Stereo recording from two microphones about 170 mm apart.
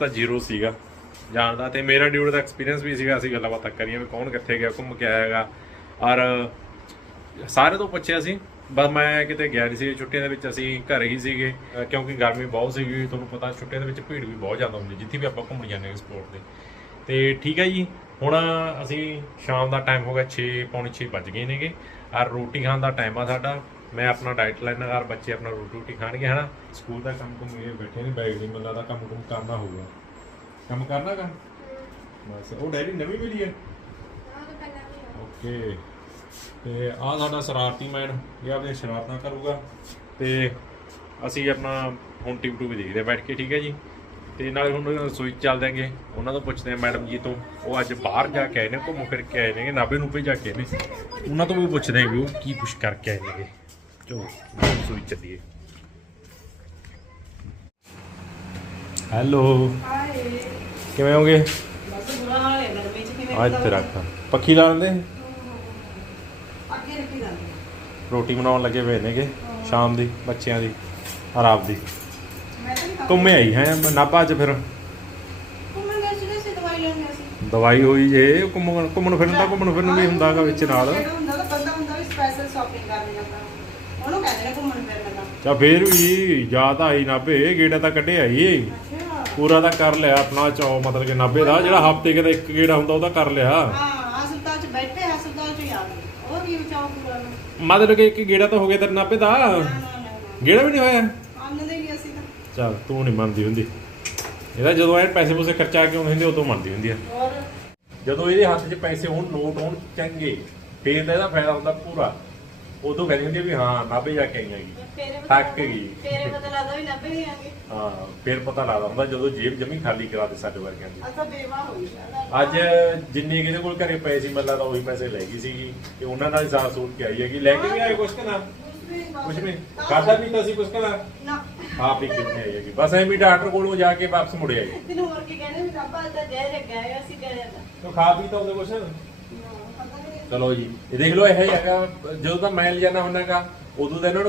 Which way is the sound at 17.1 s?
5° right (ahead or behind).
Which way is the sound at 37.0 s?
35° left (ahead or behind).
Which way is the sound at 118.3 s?
15° right (ahead or behind).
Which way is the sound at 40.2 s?
10° left (ahead or behind).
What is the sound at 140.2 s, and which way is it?
A man's voice, 20° right (ahead or behind).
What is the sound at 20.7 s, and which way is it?
A man's voice, 5° right (ahead or behind).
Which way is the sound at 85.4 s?
25° right (ahead or behind).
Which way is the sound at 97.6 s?
30° right (ahead or behind).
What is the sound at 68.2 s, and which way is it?
Speech, 15° right (ahead or behind).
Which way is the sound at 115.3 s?
15° right (ahead or behind).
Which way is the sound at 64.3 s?
25° right (ahead or behind).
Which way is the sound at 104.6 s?
30° right (ahead or behind).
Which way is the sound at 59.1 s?
10° right (ahead or behind).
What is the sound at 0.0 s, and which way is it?
A man's voice, 5° right (ahead or behind).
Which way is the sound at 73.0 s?
25° right (ahead or behind).